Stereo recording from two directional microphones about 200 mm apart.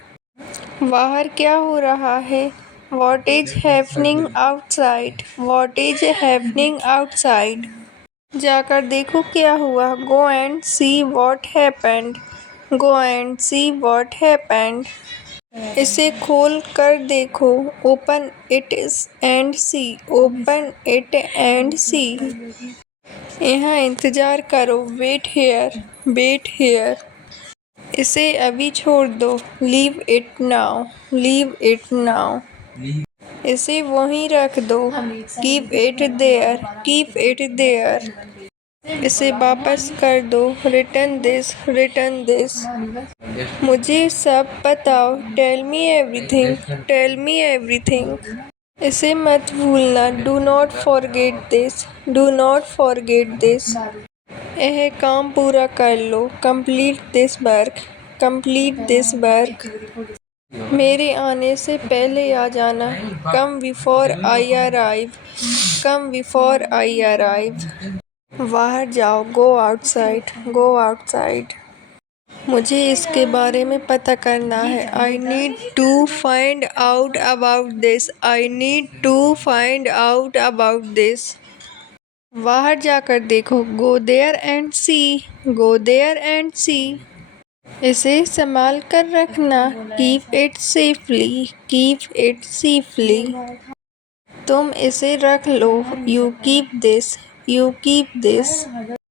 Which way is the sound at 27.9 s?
40° left (ahead or behind).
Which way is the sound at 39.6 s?
35° left (ahead or behind).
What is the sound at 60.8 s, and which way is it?
A woman's voice, 35° left (ahead or behind).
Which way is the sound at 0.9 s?
40° left (ahead or behind).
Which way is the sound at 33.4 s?
35° left (ahead or behind).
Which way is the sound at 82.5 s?
40° left (ahead or behind).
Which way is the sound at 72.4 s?
40° left (ahead or behind).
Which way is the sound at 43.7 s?
35° left (ahead or behind).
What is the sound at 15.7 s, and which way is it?
A woman's voice, 35° left (ahead or behind).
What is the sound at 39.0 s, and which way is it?
A woman's voice, 40° left (ahead or behind).